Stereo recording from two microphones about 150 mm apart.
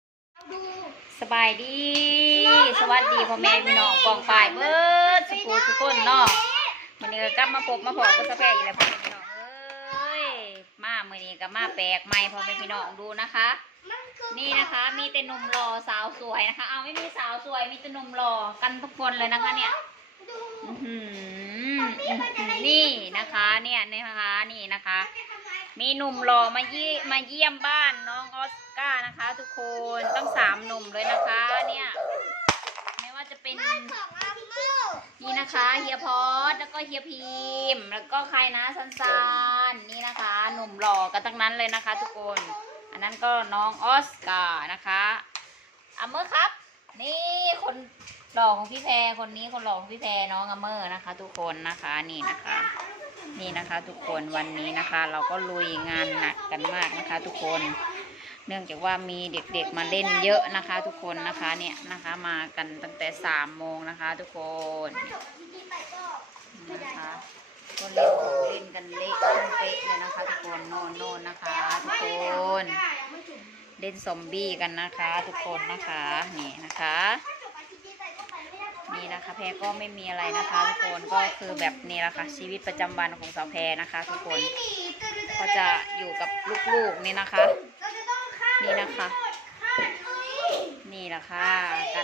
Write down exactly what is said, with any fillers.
สบายดีสวัสดีพ่อแม่พี่น้องกองฝ่ายเบิร์ดสุขุทุกคนเนาะวันนี้ก็กลับมาพบมาพอก็สะแพร่อีกแล้วพ่อแม่พี่น้องเอ้ยมาเมื่อนี้ก็มาแปลกใหม่พ่อแม่พี่น้องดูนะคะนี่นะคะมีแต่นมรอสาวสวยนะคะเอาไม่มีสาวสวยมีแต่นมรอกันทุกคนเลยนะคะเนี่ยนี่นะคะเนี่ยนี่นะคะนี่นะคะมีหนุ่มหล่อมาเยี่ยมมาเยี่ยมบ้านน้องออสการ์นะคะทุกคนต้องสามหนุ่มเลยนะคะเนี่ยไม่ว่าจะเป็นนี่นะคะเฮียพอสแล้วก็เฮียพิมแล้วก็ใครนะซันซานนี่นะคะหนุ่มหล่อกันทั้งนั้นเลยนะคะทุกคนอันนั้นก็น้องออสการ์นะคะอัมเมอร์ครับนี่คนหล่อของพี่แพรคนนี้คนหล่อของพี่แพรน้องอัมเมอร์นะคะทุกคนนะคะนี่นะคะนี่นะคะทุกคนวันนี้นะคะเราก็ลุยงานหนักกันมากนะคะทุกคนเนื่องจากว่ามีเด็กๆมาเล่นเยอะนะคะทุกคนนะคะเนี่ยนะคะมากันตั้งแต่สามโมงนะคะทุกคนนะคะก็เล่นเล่นกันเละทั้งเป๊ะเลยนะคะทุกคนโน่นโน่นนะคะทุกคนเล่นซอมบี้กันนะคะทุกคนนะคะนี่นะคะนี่นะคะแพรก็ไม่มีอะไรนะคะทุกคนก็คือแบบนี้แหละค่ะชีวิตประจำวันของสาวแพรนะคะทุกคนก็จะอยู่กับลูกๆนี่นะคะนี่นะคะนี่แหละค่ะ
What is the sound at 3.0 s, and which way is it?
A woman's voice, 50° left (ahead or behind).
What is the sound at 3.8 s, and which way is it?
A child's voice, centre (ahead or behind).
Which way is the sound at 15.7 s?
10° right (ahead or behind).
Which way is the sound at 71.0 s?
15° right (ahead or behind).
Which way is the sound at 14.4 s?
45° left (ahead or behind).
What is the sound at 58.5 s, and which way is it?
A child's voice, centre (ahead or behind).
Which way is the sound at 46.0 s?
15° right (ahead or behind).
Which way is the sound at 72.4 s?
5° left (ahead or behind).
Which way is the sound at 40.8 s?
5° right (ahead or behind).